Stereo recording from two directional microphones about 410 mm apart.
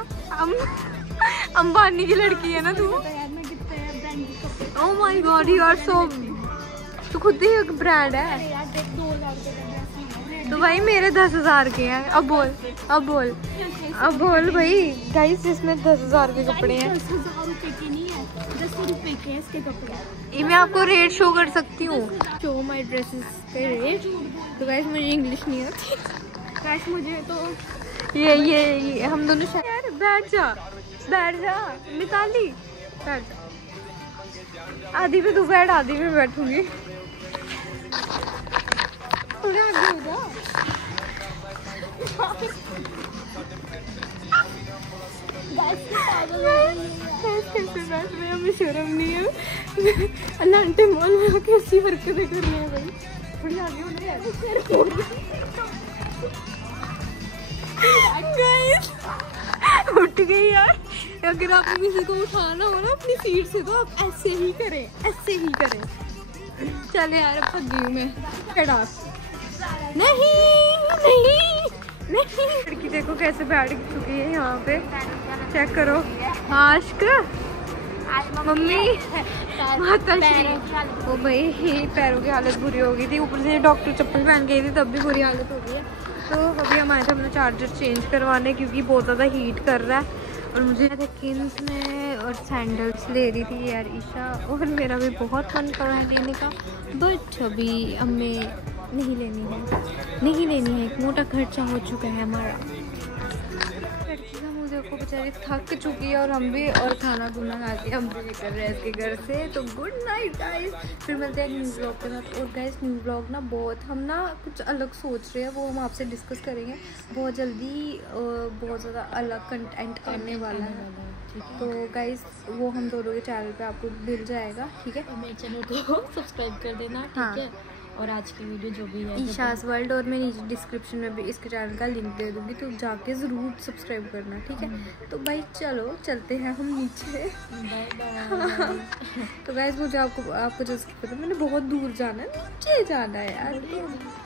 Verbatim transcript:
अंबानी की लड़की है ना तू? Oh my God, you are so, तू खुद ही एक ब्रांड है। तो भाई मेरे दस हजार के हैं। अब बोल अब बोल अब बोल भाई। गाइस इसमें दस हजार के कपड़े हैं। दस हजार रुपए के नहीं है, दस रुपए के इसके कपड़े। ये मैं आपको रेट शो कर सकती हूँ। शो माय ड्रेसेस के रेट। तो गाइस मुझे इंग्लिश नहीं आती। गाइस मुझे तो ये ये, ये हम दोनों यार बैठ जा बैठ जा मिताली बैठ जा। आधी पे तू बैठ, आधी में बैठूंगी। हमें शर्म नहीं है। अलांटे मॉल में कैसी हरकतें कर रही है भाई। थोड़ी आगे होने यार। गाइस उठ गई यार। अगर आप किसी को उठाना हो ना अपनी सीट से तो आप ऐसे ही करें, ऐसे ही करें। चल यार अब थक गई हूँ मैं। नहीं नहीं नहीं। लड़की देखो कैसे बैठ चुकी है यहाँ पे, चेक करो। आश्क मम्मी माता श्री। वो भाई ही पैरों की हालत बुरी हो गई थी, ऊपर से डॉक्टर चप्पल पहन गई थी तब भी बुरी हालत हो गई है। तो अभी हम आए थे अपना चार्जर चेंज करवाने क्योंकि बहुत ज़्यादा हीट कर रहा है। और मुझे किन्स में और सैंडल्स ले रही थी यार ईशा, और मेरा भी बहुत मन कर रहा है लेने का, बट अभी हमें नहीं लेनी है नहीं लेनी है। एक मोटा खर्चा हो चुका है हमारा। लड़की का मुझे को बेचारी थक चुकी है और हम भी, और खाना खुना खा के हम भी निकल रहे हैं इसके घर से। तो गुड नाइट गाइस, फिर मिलते हैं न्यू ब्लॉग के साथ। और गाइस न्यू ब्लॉग ना बहुत हम ना कुछ अलग सोच रहे हैं, वो हम आपसे डिस्कस करेंगे बहुत जल्दी। बहुत ज़्यादा अलग कंटेंट आने वाला है। तो गाइस वो हम दोनों के चैनल पे आपको मिल जाएगा, ठीक है? मेरे चैनल को सब्सक्राइब कर देना, ठीक हाँ। है। और आज की वीडियो जो भी है ईशास वर्ल्ड, और मैं नीचे डिस्क्रिप्शन में भी इसके चैनल का लिंक दे दूँगी, तो जाके ज़रूर सब्सक्राइब करना, ठीक है? तो भाई चलो चलते हैं हम नीचे। तो गाइस मुझे आपको आपको जैसे पता मैंने बहुत दूर जाना है, नीचे जाना है यार।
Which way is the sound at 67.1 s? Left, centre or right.
Centre.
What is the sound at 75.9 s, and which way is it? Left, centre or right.
Speech, centre.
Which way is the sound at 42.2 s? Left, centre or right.
Centre.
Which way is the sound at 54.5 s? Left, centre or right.
Left.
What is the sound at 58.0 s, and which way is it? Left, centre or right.
Speech, centre.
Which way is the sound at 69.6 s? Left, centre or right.
Centre.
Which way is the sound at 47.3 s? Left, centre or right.
Centre.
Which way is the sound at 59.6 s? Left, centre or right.
Centre.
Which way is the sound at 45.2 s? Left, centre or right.
Centre.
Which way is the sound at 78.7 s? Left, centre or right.
Centre.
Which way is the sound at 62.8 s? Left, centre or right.
Centre.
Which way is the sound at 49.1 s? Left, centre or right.
Left.